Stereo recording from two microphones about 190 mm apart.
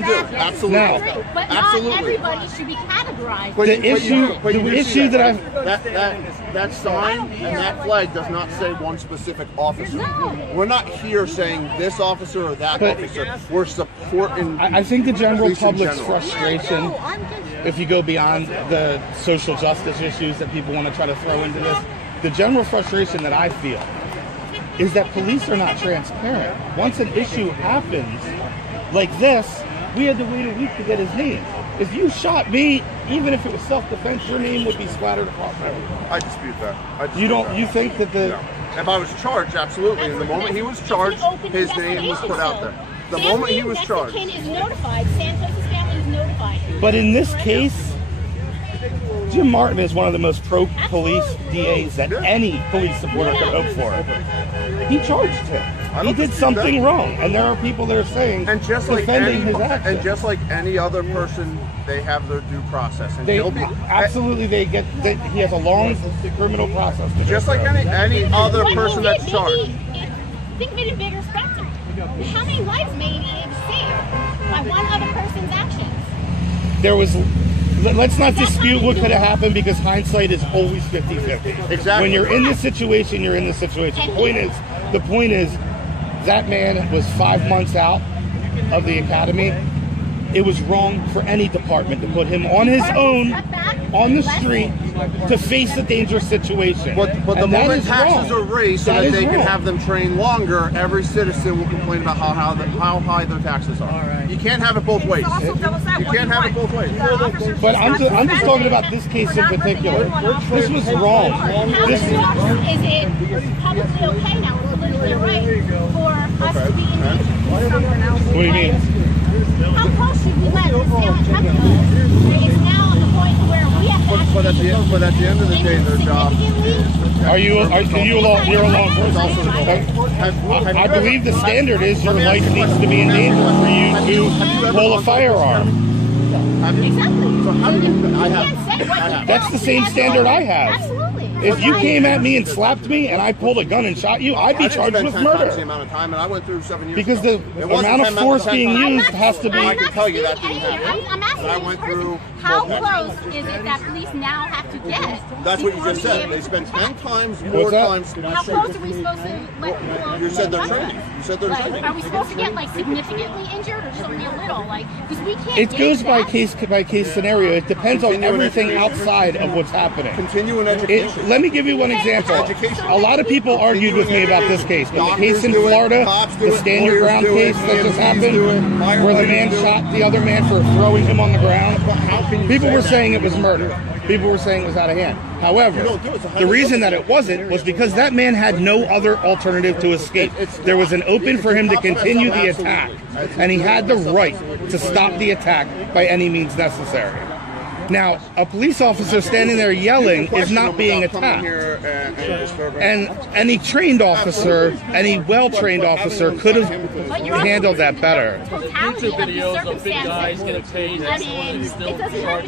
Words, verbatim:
do. Absolutely. No. But Absolutely. not everybody should be categorized. But the you, issue, but you, but you the issue that, that I that that that sign and that flag does not say one specific officer. No. We're not here saying this officer or that but officer. We're supporting. I, I think the general public's frustration, if you go beyond the social justice issues that people want to try to throw into this, the general frustration that I feel is that police are not transparent. Once an issue happens like this, we had to wait a week to get his name. If you shot me, even if it was self-defense, your name would be splattered across everything. I dispute that. I dispute you don't. That. You think that the? No. If I was charged, absolutely. And the moment he was charged, his name was put out there. The family moment he was charged. Is notified. Santos' family is notified. But in this case, Jim Martin is one of the most pro-police D As that any police supporter could hope for. He charged him. He did something that. wrong, and there are people that are saying and just like defending any, his action. And just like any other person, they have their due process. And they, he'll be absolutely they get. They, he has a long criminal process. Just like any any other person that's charged. Think of it in bigger spectrum. How many lives may he have saved by one other person's actions? There was. Let's not dispute what could have happened because hindsight is always fifty fifty. Exactly. When you're in the situation, you're in the situation. The point is, the point is, that man was five months out of the academy. It was wrong for any department to put him on his own on the street to face a dangerous situation. But, but the moment taxes are raised so that, that they wrong. can have them train longer, every citizen will complain about how how, the, how high their taxes are. All right. You can't have it both ways. You can't have it both ways. But I'm just, I'm just talking about this case in particular. This was wrong. This is it publicly okay now, or politically right, for us to be engaged in something else? What do you mean? How close should we let this family come to us? It's now at the point where we have to but, but, at the, but at the end of the day, their job is... Are you, are, are you a law, you're a law enforcement? I, I believe the standard is your life needs to be in danger for you to pull a firearm. Exactly. So how do you... I have, that's the same standard I have. Absolutely. If you came at me and slapped me and I pulled a gun and shot you, I'd be charged with murder. The amount of time, and I went through seven years because the amount of force being used has to be. I can tell you that didn't happen. I'm asking I went through. How close is it that police now have to get? That's what you just said. They spend ten times more time. How close are we supposed to let people? You said they're training. You said they're training. Are we supposed to get like significantly injured or just only a little? Like because we can't. It goes by case by case scenario. It depends on everything outside of what's happening. Continuing education. Let me give you one example. A lot of people argued with me about this case, but the case in Florida, the stand your ground case that just happened, where the man shot the other man for throwing him on the ground, people were saying it was murder. People were saying it was out of hand. However, the reason that it wasn't was because that man had no other alternative to escape. There was an open for him to continue the attack, and he had the right to stop the attack by any means necessary. Now, a police officer standing there yelling is not being attacked. And any trained officer, any well-trained officer could have handled that better. YouTube videos of big guys getting tased. I mean, it doesn't hurt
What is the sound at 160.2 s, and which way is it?
Speech, 35° right (ahead or behind).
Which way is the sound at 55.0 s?
35° right (ahead or behind).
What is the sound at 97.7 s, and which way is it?
Speech, 25° right (ahead or behind).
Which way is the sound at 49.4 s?
35° right (ahead or behind).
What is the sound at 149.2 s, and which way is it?
Speech, 45° right (ahead or behind).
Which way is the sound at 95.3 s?
50° right (ahead or behind).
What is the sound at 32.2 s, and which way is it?
Speech, 50° right (ahead or behind).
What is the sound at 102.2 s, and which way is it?
Speech, 25° right (ahead or behind).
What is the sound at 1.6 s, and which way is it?
Speech, 20° left (ahead or behind).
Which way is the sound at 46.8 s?
40° right (ahead or behind).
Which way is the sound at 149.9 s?
35° right (ahead or behind).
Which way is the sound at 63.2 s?
45° right (ahead or behind).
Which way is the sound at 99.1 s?
25° right (ahead or behind).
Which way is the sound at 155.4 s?
35° right (ahead or behind).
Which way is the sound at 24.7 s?
55° right (ahead or behind).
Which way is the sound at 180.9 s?
40° right (ahead or behind).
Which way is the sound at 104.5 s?
20° right (ahead or behind).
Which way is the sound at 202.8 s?
60° right (ahead or behind).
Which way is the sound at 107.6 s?
45° right (ahead or behind).